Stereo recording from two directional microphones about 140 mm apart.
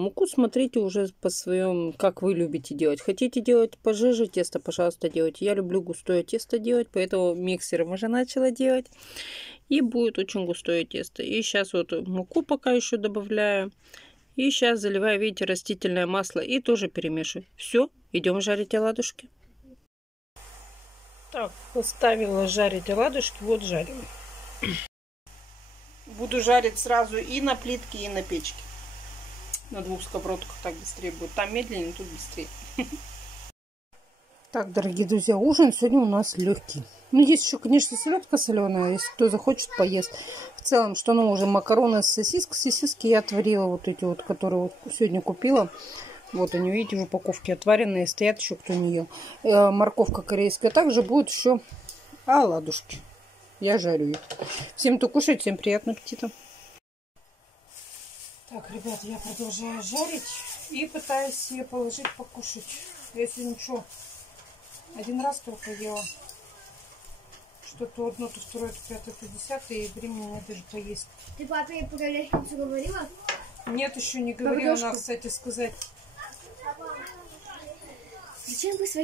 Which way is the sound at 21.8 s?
5° right (ahead or behind).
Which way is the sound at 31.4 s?
Centre (ahead or behind).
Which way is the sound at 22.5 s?
15° right (ahead or behind).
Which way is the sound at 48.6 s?
30° right (ahead or behind).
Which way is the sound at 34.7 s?
25° right (ahead or behind).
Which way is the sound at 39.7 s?
25° right (ahead or behind).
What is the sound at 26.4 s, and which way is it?
Speech, 10° left (ahead or behind).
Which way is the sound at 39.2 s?
25° right (ahead or behind).